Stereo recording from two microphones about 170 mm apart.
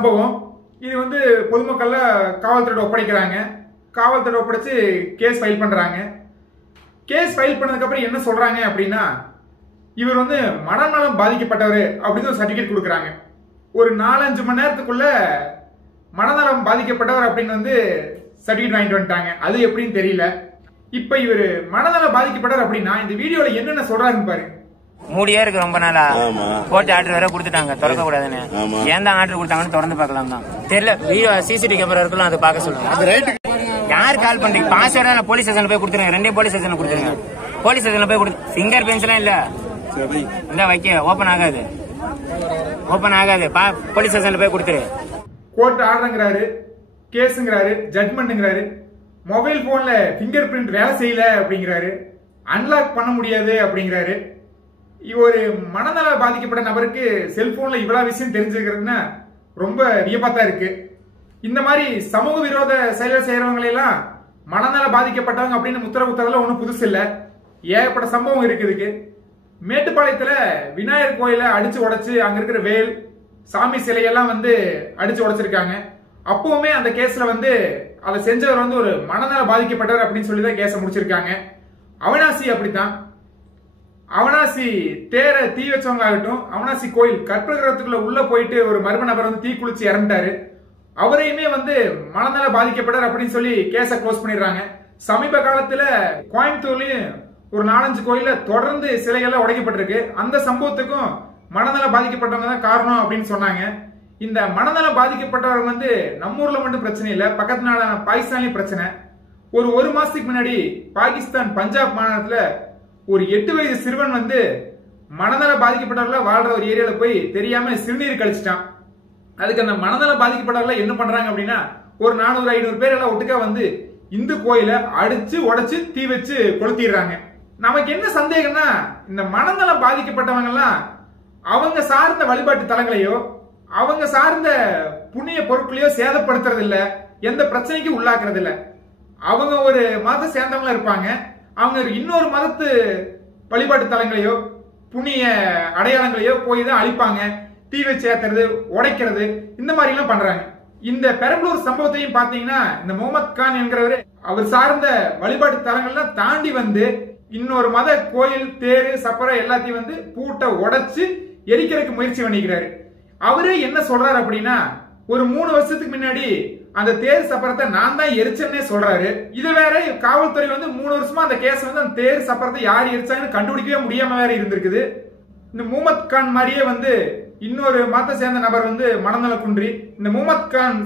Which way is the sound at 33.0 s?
65° left (ahead or behind).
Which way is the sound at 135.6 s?
10° left (ahead or behind).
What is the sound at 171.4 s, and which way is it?
A man's voice, 10° left (ahead or behind).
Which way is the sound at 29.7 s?
15° left (ahead or behind).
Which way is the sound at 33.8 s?
15° left (ahead or behind).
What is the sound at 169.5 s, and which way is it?
A woman's voice, 5° left (ahead or behind).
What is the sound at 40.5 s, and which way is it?
A man's voice, 10° left (ahead or behind).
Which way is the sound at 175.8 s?
10° left (ahead or behind).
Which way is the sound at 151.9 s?
10° left (ahead or behind).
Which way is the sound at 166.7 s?
5° left (ahead or behind).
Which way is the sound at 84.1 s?
10° left (ahead or behind).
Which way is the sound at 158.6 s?
10° left (ahead or behind).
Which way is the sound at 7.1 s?
10° left (ahead or behind).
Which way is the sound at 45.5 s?
10° left (ahead or behind).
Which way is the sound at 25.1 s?
10° left (ahead or behind).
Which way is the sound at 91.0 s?
10° left (ahead or behind).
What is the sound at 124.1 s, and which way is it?
A man's voice, 10° left (ahead or behind).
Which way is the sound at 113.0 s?
10° left (ahead or behind).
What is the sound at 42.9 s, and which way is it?
A man's voice, 15° left (ahead or behind).